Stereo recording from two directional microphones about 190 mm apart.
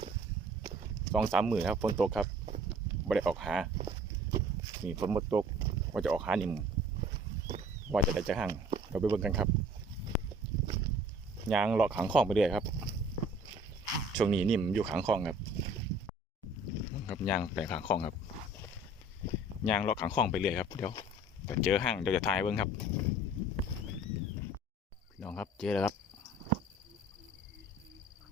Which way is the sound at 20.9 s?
25° left (ahead or behind).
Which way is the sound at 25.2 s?
5° left (ahead or behind).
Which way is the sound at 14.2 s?
Centre (ahead or behind).